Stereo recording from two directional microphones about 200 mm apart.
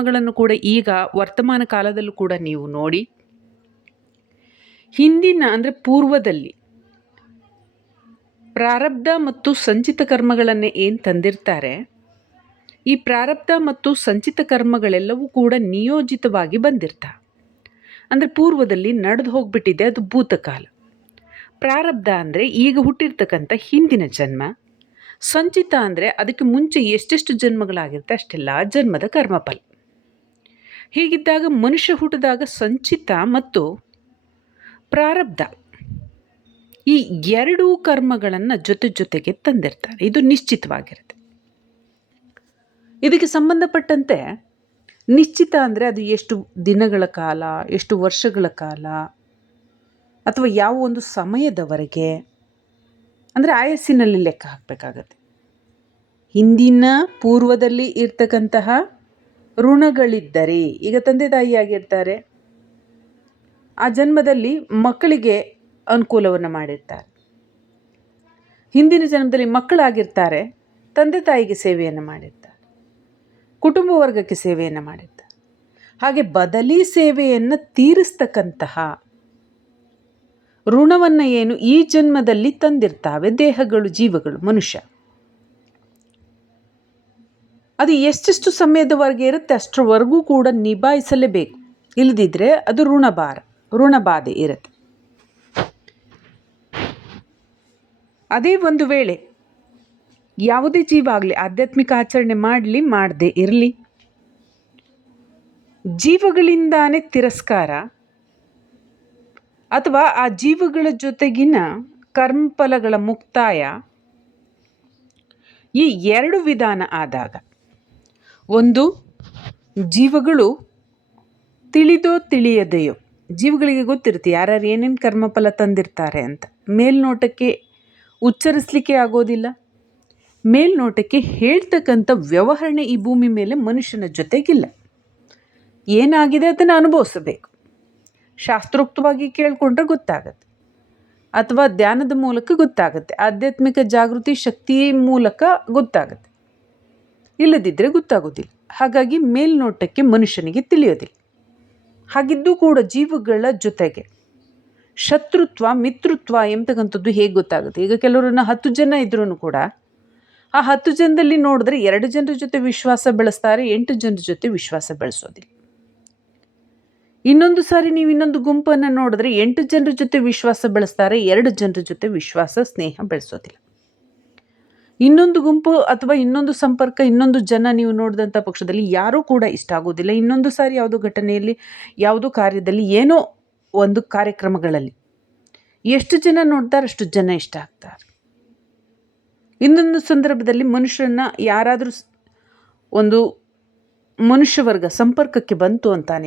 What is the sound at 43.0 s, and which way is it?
A woman's voice, 5° left (ahead or behind).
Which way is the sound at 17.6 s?
25° right (ahead or behind).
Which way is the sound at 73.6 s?
10° right (ahead or behind).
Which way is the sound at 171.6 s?
5° right (ahead or behind).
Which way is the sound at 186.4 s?
10° left (ahead or behind).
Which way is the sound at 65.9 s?
10° right (ahead or behind).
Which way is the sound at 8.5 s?
10° right (ahead or behind).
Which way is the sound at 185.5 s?
5° right (ahead or behind).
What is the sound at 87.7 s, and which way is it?
A woman's voice, centre (ahead or behind).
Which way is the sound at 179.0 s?
25° right (ahead or behind).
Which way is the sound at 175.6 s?
10° right (ahead or behind).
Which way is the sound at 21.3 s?
30° right (ahead or behind).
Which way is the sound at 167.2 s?
5° right (ahead or behind).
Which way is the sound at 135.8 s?
Centre (ahead or behind).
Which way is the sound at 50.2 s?
10° right (ahead or behind).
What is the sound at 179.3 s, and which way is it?
A woman's voice, 15° right (ahead or behind).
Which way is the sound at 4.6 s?
5° right (ahead or behind).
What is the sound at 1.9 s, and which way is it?
Speech, 10° right (ahead or behind).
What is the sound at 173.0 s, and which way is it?
Speech, 5° left (ahead or behind).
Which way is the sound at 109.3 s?
5° right (ahead or behind).